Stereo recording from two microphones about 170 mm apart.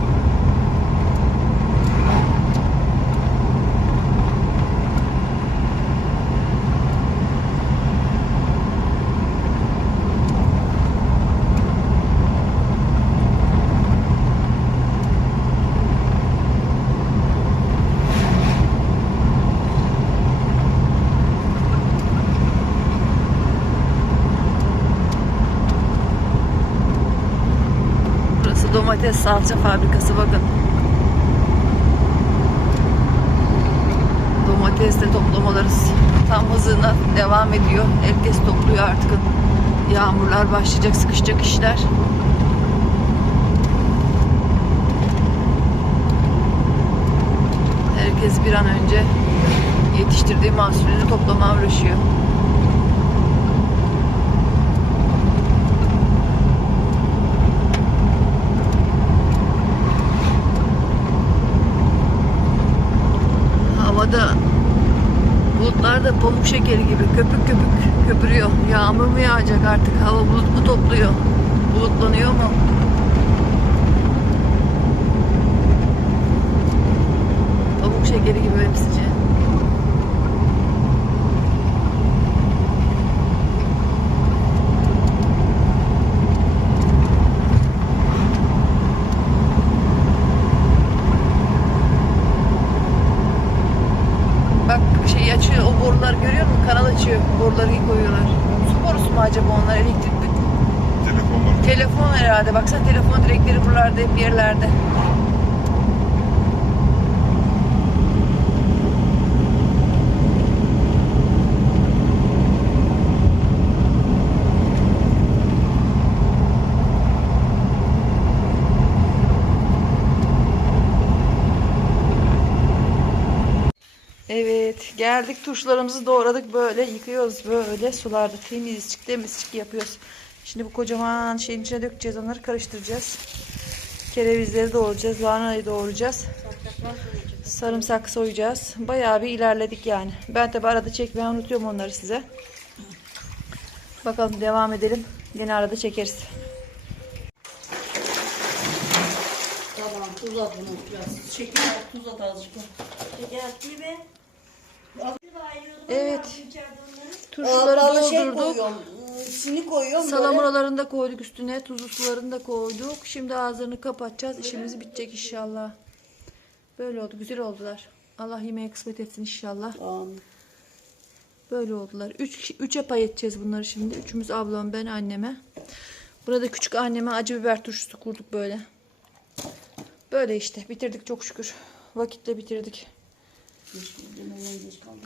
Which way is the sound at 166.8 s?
10° left (ahead or behind).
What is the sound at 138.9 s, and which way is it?
A woman's voice, centre (ahead or behind).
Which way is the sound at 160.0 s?
Centre (ahead or behind).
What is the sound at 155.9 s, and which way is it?
A woman's voice, 5° left (ahead or behind).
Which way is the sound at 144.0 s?
5° right (ahead or behind).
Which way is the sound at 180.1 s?
Centre (ahead or behind).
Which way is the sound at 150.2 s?
Centre (ahead or behind).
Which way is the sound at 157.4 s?
50° right (ahead or behind).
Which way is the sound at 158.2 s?
5° left (ahead or behind).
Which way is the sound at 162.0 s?
5° left (ahead or behind).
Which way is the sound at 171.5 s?
10° left (ahead or behind).